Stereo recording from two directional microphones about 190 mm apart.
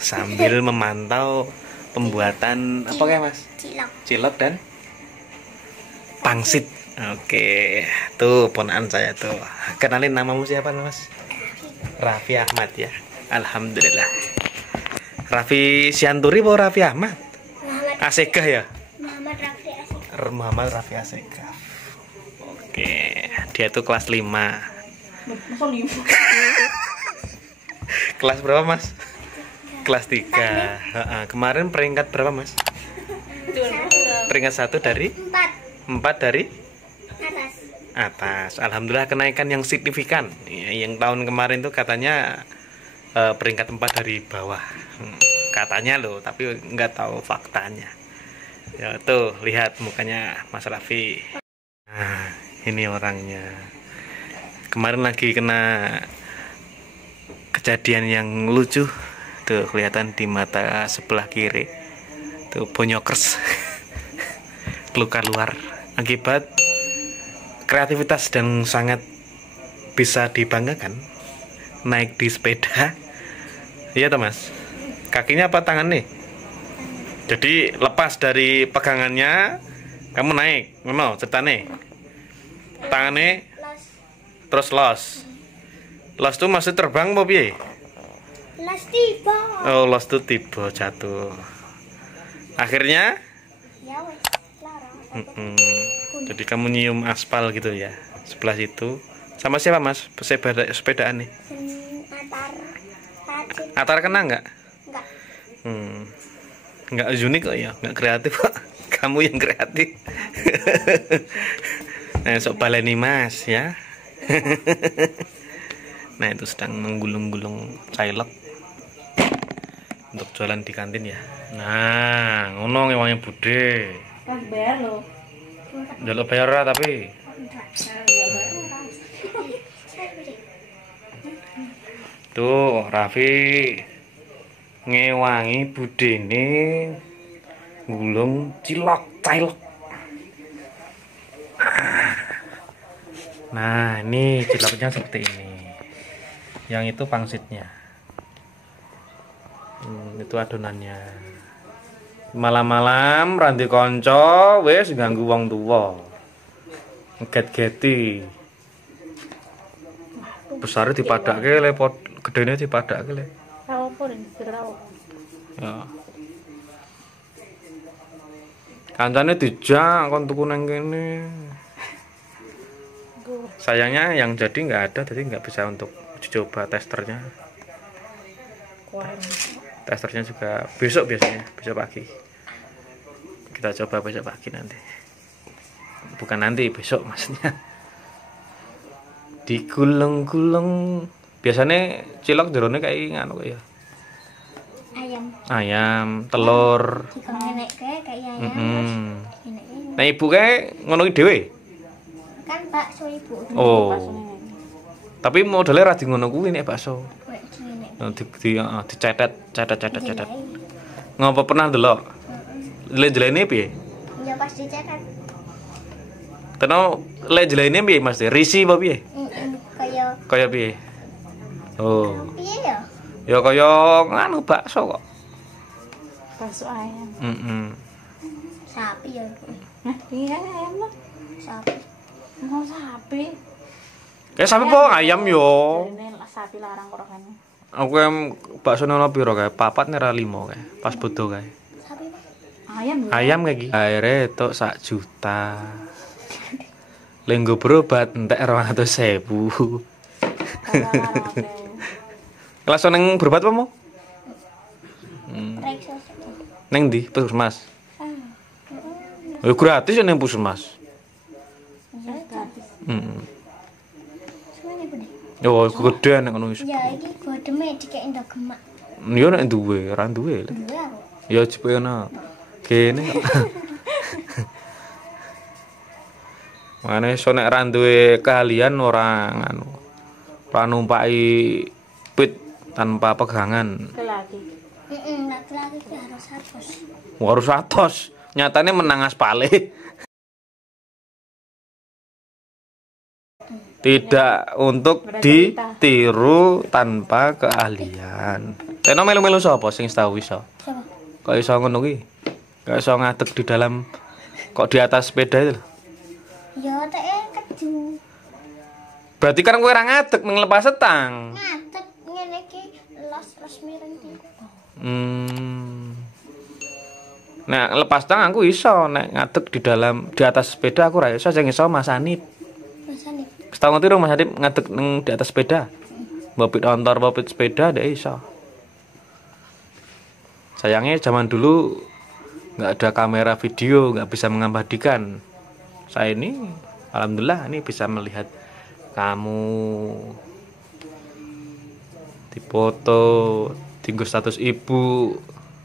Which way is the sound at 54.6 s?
Centre (ahead or behind).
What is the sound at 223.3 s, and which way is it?
Speech, 5° left (ahead or behind).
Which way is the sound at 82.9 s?
Centre (ahead or behind).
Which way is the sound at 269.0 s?
5° right (ahead or behind).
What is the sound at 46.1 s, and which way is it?
Speech, centre (ahead or behind).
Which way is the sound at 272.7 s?
10° right (ahead or behind).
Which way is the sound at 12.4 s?
Centre (ahead or behind).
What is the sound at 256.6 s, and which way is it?
A man's voice, centre (ahead or behind).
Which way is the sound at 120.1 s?
Centre (ahead or behind).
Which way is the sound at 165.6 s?
Centre (ahead or behind).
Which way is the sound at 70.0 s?
Centre (ahead or behind).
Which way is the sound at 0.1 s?
Centre (ahead or behind).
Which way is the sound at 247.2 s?
Centre (ahead or behind).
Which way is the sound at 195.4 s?
Centre (ahead or behind).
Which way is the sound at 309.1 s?
Centre (ahead or behind).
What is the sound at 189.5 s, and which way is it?
Speech, centre (ahead or behind).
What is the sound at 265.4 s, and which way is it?
Speech, 10° right (ahead or behind).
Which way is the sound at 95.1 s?
5° left (ahead or behind).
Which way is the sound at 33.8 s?
Centre (ahead or behind).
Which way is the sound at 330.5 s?
5° right (ahead or behind).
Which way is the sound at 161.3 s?
5° left (ahead or behind).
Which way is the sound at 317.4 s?
Centre (ahead or behind).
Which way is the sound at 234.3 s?
5° left (ahead or behind).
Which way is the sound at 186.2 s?
Centre (ahead or behind).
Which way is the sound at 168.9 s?
5° left (ahead or behind).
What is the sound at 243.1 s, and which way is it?
Speech, centre (ahead or behind).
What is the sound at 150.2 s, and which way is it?
Speech, 5° left (ahead or behind).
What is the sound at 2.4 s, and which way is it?
Speech, 15° right (ahead or behind).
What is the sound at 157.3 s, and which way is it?
Speech, 15° left (ahead or behind).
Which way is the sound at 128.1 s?
Centre (ahead or behind).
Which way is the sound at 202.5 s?
30° left (ahead or behind).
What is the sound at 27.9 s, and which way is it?
Speech, centre (ahead or behind).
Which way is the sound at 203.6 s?
Centre (ahead or behind).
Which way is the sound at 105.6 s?
5° left (ahead or behind).